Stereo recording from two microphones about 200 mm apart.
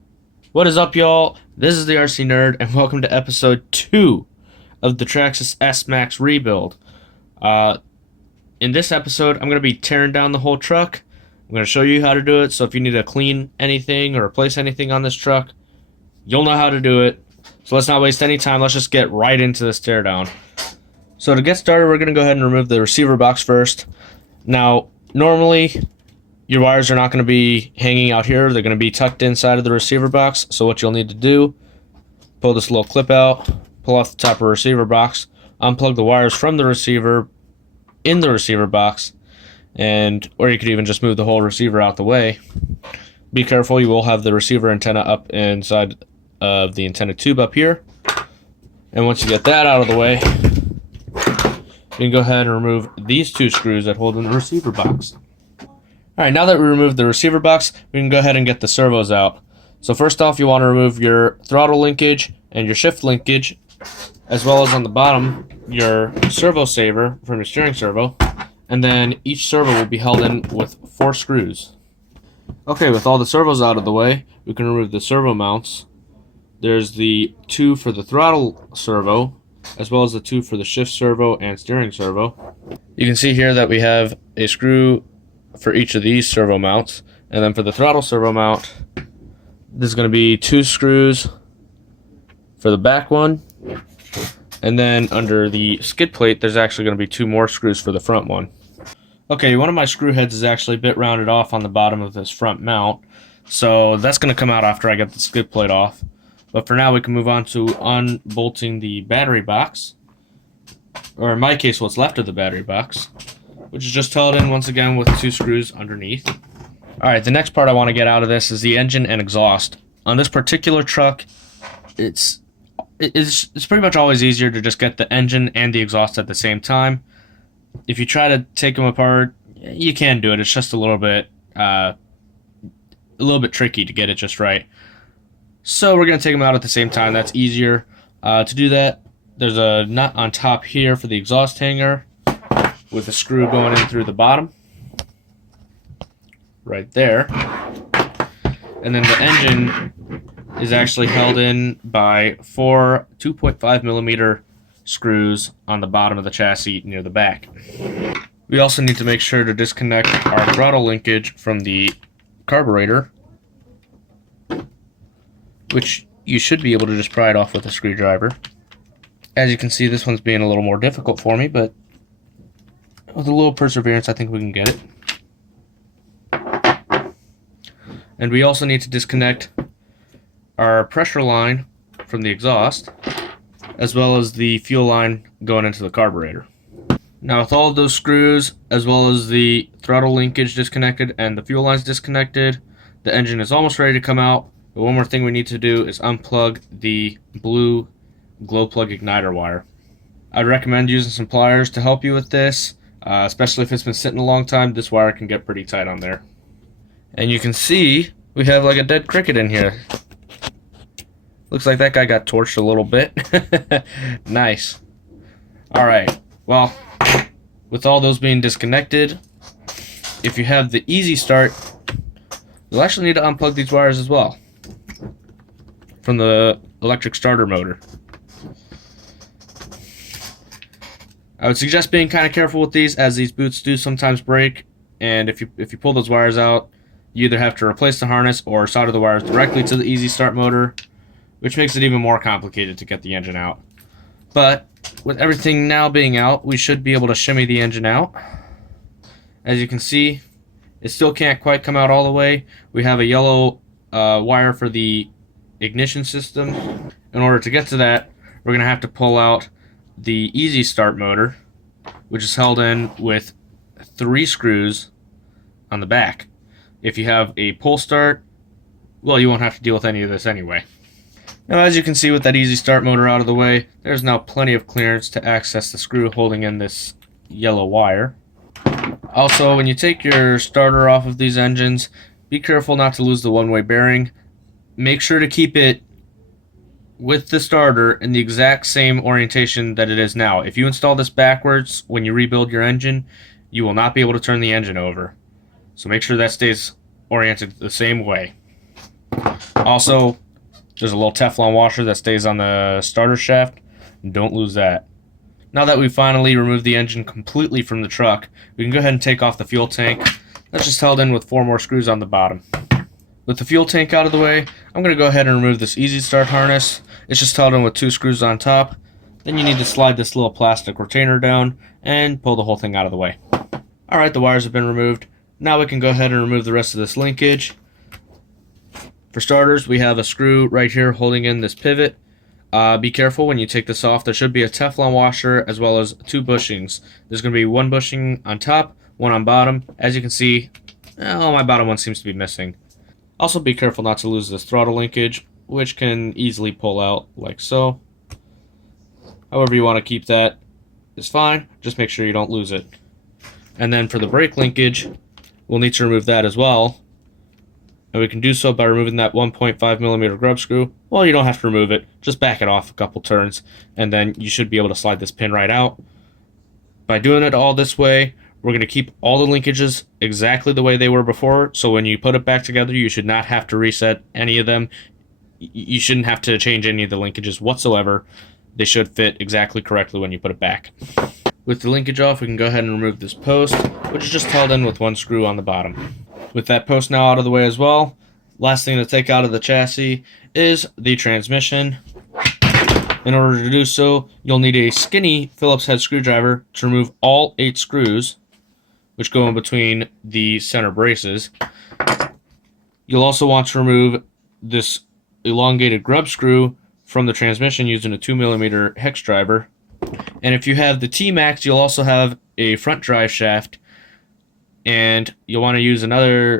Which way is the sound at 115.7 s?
45° left (ahead or behind).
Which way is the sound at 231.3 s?
50° left (ahead or behind).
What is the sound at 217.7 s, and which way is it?
Speech, 45° left (ahead or behind).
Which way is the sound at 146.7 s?
40° left (ahead or behind).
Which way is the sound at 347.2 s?
35° left (ahead or behind).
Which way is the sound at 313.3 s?
45° left (ahead or behind).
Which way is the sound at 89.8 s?
20° left (ahead or behind).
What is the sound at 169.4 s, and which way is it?
Speech, 55° left (ahead or behind).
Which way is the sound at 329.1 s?
40° left (ahead or behind).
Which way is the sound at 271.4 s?
45° left (ahead or behind).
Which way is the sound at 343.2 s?
35° left (ahead or behind).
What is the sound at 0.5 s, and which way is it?
Speech, 25° left (ahead or behind).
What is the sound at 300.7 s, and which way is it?
Speech, 40° left (ahead or behind).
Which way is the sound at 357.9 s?
35° left (ahead or behind).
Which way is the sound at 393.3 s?
35° left (ahead or behind).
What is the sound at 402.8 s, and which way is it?
Speech, 35° left (ahead or behind).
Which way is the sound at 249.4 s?
55° left (ahead or behind).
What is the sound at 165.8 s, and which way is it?
Speech, 60° left (ahead or behind).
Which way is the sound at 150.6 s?
40° left (ahead or behind).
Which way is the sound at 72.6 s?
15° left (ahead or behind).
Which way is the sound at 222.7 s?
50° left (ahead or behind).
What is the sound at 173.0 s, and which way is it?
Speech, 50° left (ahead or behind).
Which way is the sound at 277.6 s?
55° left (ahead or behind).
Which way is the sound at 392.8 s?
35° left (ahead or behind).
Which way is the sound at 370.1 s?
40° left (ahead or behind).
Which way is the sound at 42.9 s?
35° left (ahead or behind).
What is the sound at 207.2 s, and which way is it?
Speech, 45° left (ahead or behind).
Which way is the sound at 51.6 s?
30° left (ahead or behind).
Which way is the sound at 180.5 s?
55° left (ahead or behind).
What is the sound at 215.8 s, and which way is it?
Speech, 50° left (ahead or behind).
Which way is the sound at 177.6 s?
60° left (ahead or behind).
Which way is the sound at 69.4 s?
25° left (ahead or behind).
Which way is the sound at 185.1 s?
45° left (ahead or behind).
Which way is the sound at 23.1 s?
35° left (ahead or behind).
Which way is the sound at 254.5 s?
55° left (ahead or behind).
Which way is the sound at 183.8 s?
45° left (ahead or behind).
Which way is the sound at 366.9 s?
40° left (ahead or behind).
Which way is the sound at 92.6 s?
25° left (ahead or behind).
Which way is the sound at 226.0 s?
50° left (ahead or behind).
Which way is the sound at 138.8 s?
35° left (ahead or behind).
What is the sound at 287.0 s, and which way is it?
Speech, 55° left (ahead or behind).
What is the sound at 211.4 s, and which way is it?
Speech, 45° left (ahead or behind).